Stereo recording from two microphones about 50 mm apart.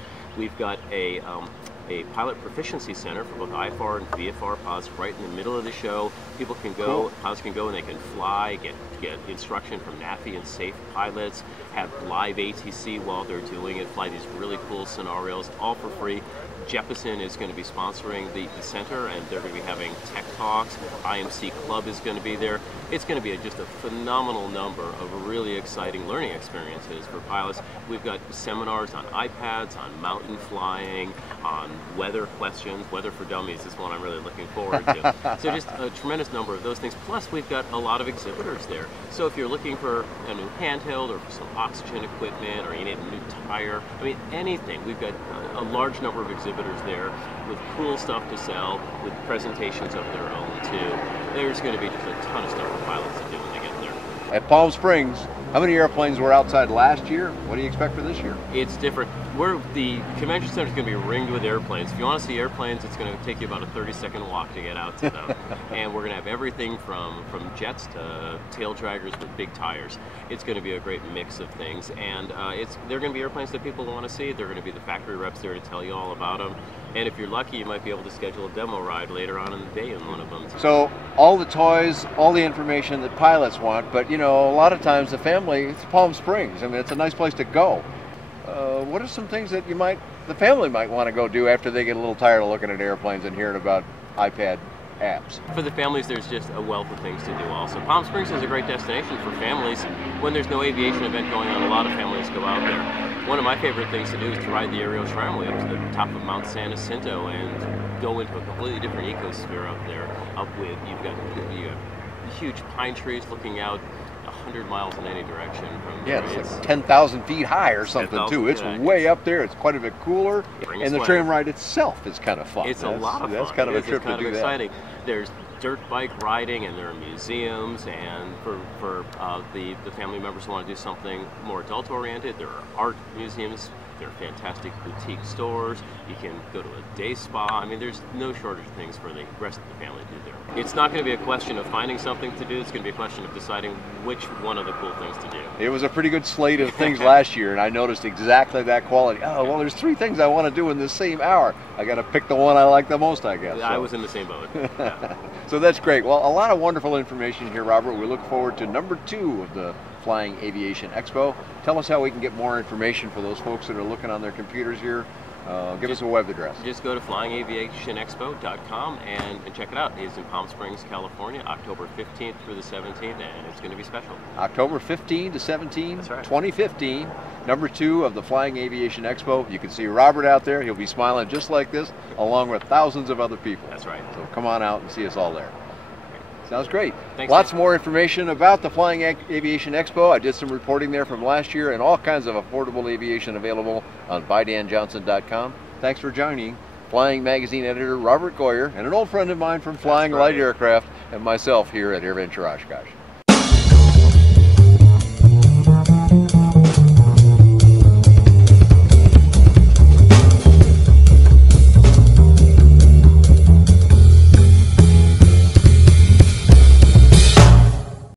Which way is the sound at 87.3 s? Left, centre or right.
Centre.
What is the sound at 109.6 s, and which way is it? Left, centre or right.
Speech, centre.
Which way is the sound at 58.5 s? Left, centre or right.
Centre.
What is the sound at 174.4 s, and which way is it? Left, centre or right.
Speech, centre.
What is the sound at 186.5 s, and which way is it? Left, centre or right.
Speech, centre.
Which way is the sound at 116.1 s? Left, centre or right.
Centre.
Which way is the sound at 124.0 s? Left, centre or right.
Centre.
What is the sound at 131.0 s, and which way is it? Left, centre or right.
Speech, centre.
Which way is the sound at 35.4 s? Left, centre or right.
Centre.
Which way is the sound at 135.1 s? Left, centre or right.
Centre.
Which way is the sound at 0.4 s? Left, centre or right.
Centre.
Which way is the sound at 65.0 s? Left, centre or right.
Centre.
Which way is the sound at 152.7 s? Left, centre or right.
Centre.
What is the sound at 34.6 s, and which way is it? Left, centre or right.
Speech, centre.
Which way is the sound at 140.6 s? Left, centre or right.
Centre.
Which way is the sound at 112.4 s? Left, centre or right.
Centre.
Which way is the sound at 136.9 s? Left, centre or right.
Centre.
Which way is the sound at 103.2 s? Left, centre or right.
Centre.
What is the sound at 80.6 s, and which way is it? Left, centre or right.
Speech, centre.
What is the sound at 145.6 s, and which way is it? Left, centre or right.
Speech, centre.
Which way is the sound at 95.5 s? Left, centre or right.
Centre.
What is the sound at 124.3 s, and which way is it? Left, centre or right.
Speech, centre.